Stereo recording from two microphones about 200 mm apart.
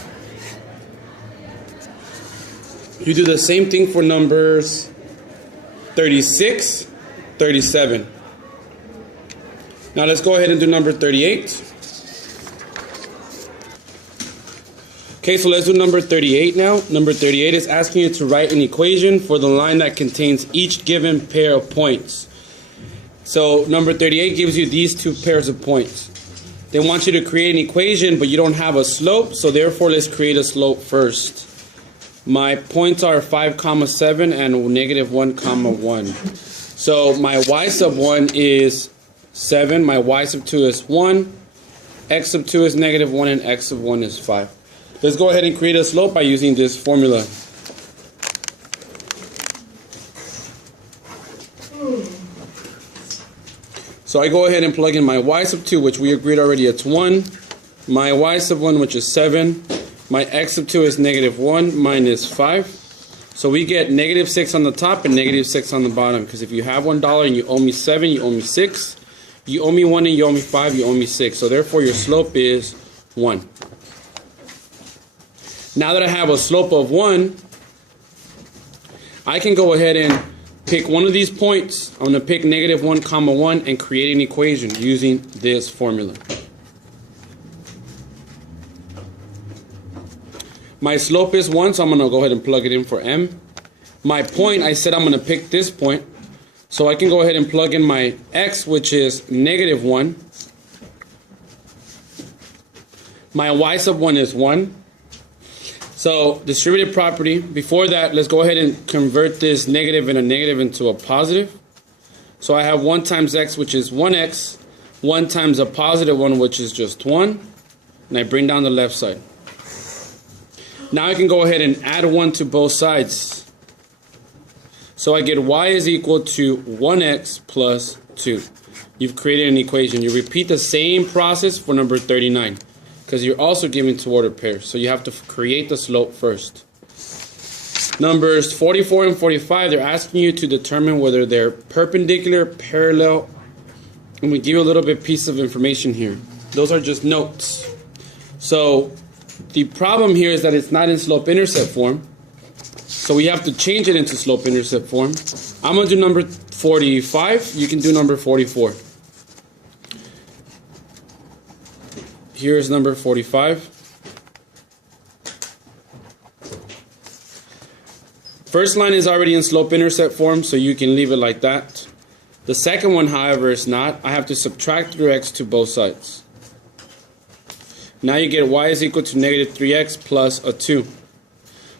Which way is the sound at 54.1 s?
35° right (ahead or behind).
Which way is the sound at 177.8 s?
35° right (ahead or behind).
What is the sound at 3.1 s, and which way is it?
A man's voice, 40° right (ahead or behind).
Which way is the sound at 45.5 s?
35° right (ahead or behind).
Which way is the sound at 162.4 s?
35° right (ahead or behind).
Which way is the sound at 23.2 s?
35° right (ahead or behind).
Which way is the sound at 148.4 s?
35° right (ahead or behind).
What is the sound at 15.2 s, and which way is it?
A man's voice, 35° right (ahead or behind).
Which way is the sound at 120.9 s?
35° right (ahead or behind).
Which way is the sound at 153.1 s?
35° right (ahead or behind).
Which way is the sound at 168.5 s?
35° right (ahead or behind).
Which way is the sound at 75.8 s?
35° right (ahead or behind).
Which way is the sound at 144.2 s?
35° right (ahead or behind).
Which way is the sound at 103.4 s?
35° right (ahead or behind).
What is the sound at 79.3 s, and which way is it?
Speech, 35° right (ahead or behind).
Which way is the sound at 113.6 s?
35° right (ahead or behind).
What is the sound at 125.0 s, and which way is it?
Speech, 35° right (ahead or behind).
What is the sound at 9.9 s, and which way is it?
A man's voice, 40° right (ahead or behind).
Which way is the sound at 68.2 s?
35° right (ahead or behind).